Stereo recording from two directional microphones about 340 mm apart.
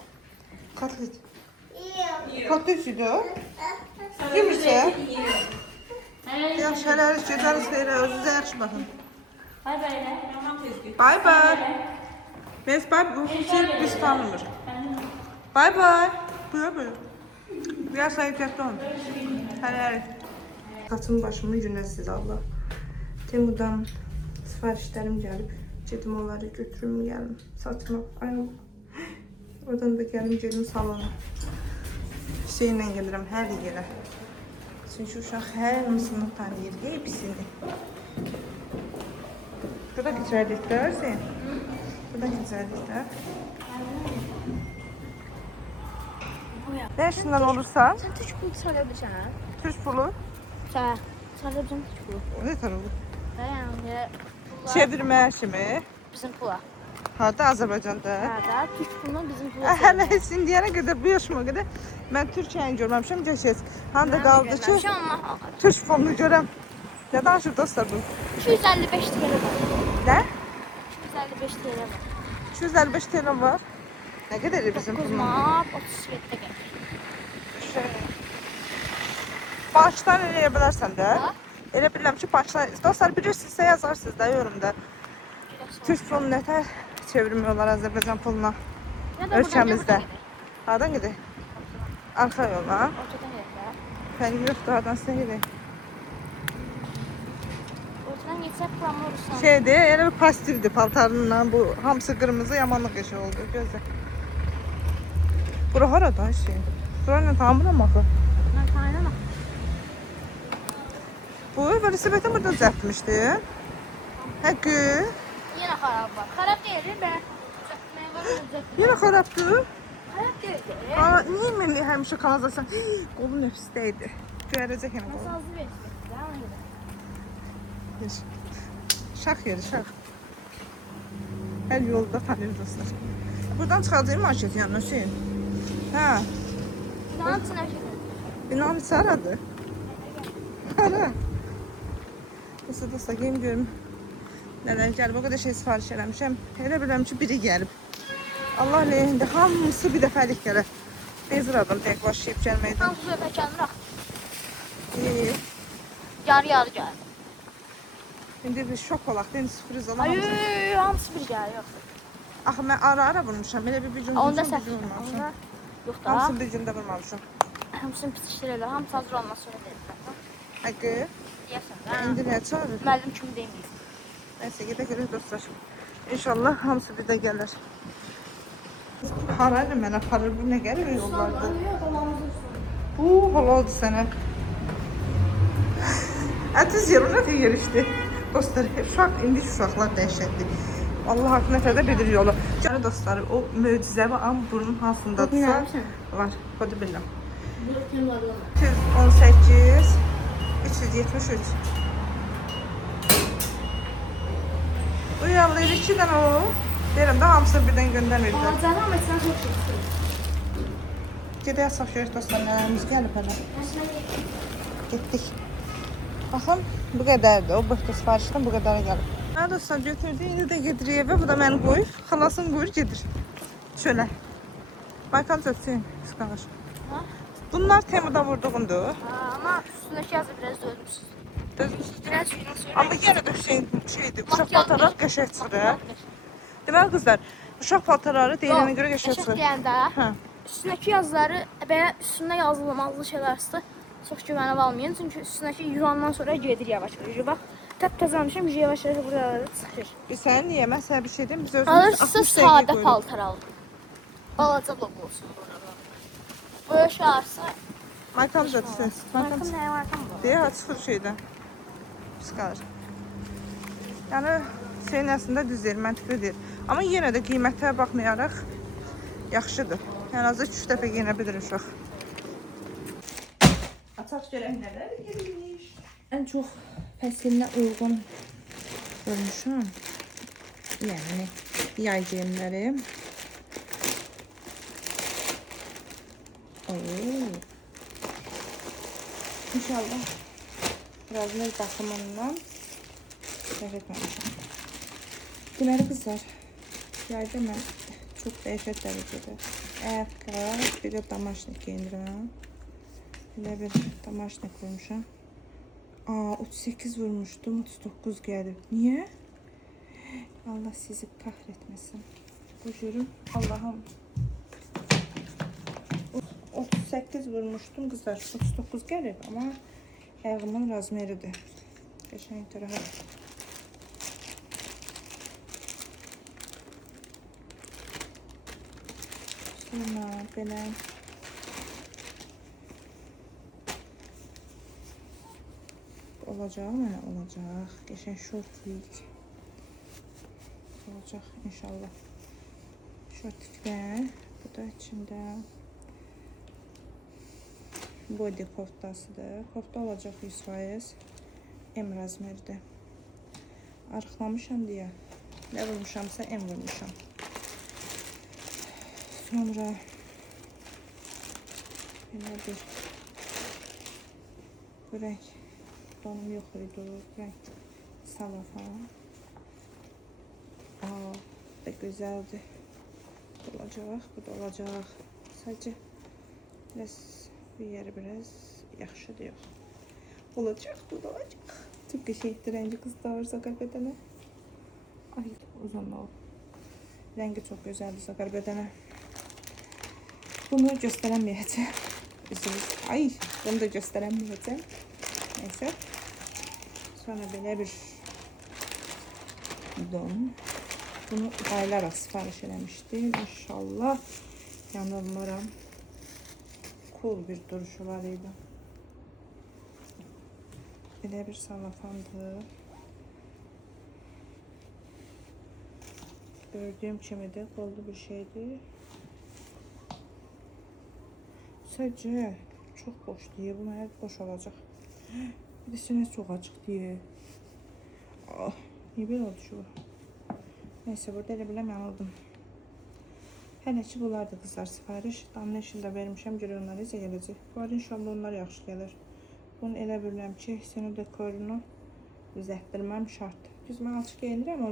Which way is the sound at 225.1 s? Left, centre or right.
Centre.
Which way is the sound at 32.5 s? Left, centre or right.
Centre.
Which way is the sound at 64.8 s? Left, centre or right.
Centre.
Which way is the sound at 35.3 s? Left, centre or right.
Centre.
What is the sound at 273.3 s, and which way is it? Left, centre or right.
Thunk, centre.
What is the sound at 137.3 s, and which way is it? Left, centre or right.
Speech, centre.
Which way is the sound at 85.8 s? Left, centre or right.
Centre.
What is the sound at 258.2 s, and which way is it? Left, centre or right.
Speech, centre.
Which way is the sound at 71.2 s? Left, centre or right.
Centre.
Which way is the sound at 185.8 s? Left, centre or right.
Centre.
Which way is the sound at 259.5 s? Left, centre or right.
Centre.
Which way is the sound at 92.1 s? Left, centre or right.
Centre.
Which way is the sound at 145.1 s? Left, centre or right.
Centre.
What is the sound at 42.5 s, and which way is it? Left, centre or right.
A woman's voice, centre.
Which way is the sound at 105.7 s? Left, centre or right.
Centre.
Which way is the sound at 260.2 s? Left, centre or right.
Centre.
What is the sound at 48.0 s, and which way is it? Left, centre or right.
Speech, left.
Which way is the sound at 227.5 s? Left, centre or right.
Centre.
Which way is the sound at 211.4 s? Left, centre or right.
Centre.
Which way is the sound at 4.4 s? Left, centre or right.
Centre.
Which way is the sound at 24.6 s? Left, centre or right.
Centre.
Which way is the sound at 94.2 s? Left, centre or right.
Centre.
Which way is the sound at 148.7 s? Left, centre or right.
Centre.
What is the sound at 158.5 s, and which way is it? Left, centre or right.
Speech, centre.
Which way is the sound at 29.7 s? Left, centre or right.
Centre.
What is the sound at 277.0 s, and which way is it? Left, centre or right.
Speech, centre.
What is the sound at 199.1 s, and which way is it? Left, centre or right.
A woman's voice, centre.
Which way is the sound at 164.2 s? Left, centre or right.
Centre.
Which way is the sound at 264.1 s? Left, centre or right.
Centre.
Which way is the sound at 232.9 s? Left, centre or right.
Centre.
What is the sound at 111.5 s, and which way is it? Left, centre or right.
Speech, centre.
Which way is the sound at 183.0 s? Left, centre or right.
Centre.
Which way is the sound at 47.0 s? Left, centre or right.
Centre.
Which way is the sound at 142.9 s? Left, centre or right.
Centre.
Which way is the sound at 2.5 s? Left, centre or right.
Centre.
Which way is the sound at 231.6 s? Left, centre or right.
Centre.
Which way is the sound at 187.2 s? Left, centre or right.
Centre.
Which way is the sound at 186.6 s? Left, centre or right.
Centre.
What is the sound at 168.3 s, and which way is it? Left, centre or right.
A woman's voice, centre.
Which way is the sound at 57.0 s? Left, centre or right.
Centre.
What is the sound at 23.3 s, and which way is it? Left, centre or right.
A woman's voice, centre.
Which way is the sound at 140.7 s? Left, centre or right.
Centre.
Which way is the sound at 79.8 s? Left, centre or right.
Centre.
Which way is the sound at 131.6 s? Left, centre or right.
Centre.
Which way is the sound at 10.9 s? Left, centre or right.
Centre.